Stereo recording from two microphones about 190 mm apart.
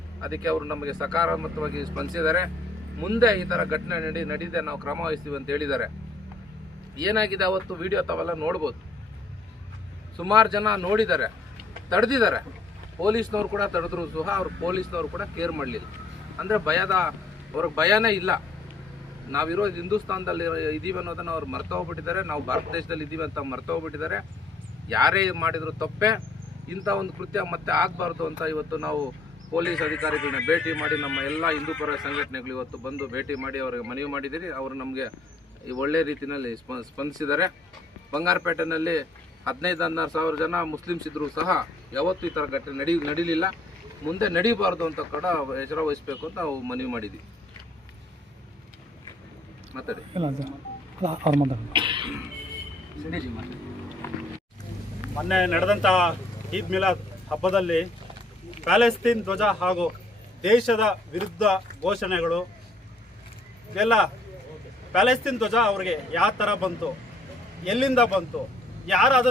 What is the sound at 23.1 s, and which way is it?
A man's voice, 15° right (ahead or behind).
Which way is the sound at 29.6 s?
5° left (ahead or behind).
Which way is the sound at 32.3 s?
15° right (ahead or behind).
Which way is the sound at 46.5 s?
15° right (ahead or behind).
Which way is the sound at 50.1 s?
25° right (ahead or behind).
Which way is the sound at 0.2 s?
20° right (ahead or behind).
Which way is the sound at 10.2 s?
20° right (ahead or behind).